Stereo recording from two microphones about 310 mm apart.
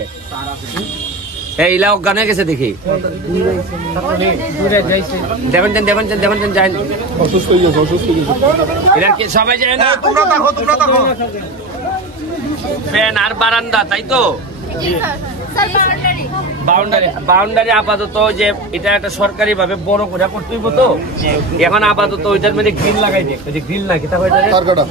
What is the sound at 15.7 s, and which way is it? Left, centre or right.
Speech, left.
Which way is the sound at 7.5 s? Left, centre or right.
Centre.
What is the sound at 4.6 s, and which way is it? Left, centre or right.
Speech, centre.